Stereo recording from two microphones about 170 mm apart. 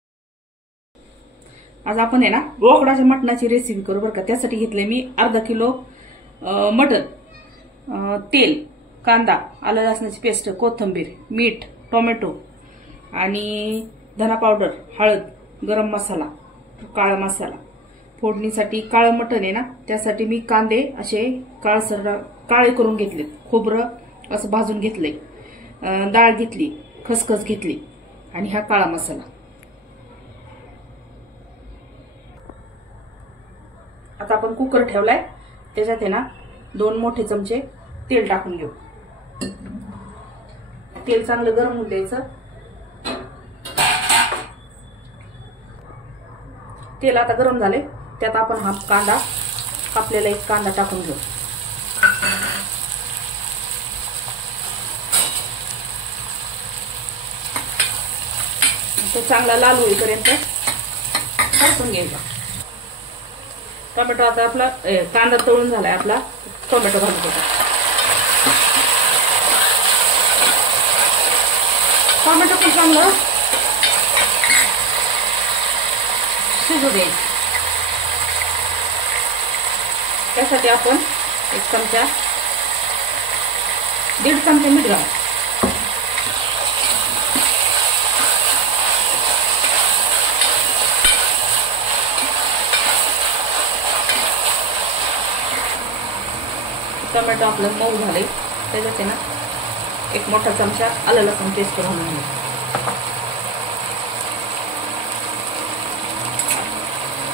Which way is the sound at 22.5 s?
35° right (ahead or behind).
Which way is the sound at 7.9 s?
70° right (ahead or behind).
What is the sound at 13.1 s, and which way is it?
A woman's voice, 45° right (ahead or behind).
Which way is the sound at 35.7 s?
35° right (ahead or behind).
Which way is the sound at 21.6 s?
50° right (ahead or behind).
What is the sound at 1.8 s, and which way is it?
A woman's voice, 50° right (ahead or behind).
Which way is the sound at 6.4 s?
50° right (ahead or behind).